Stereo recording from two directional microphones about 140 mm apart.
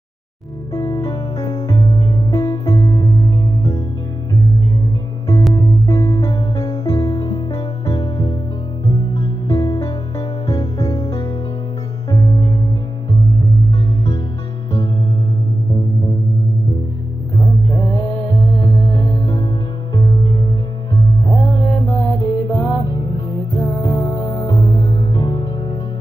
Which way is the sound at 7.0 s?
40° left (ahead or behind).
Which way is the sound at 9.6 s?
25° left (ahead or behind).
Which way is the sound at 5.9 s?
25° left (ahead or behind).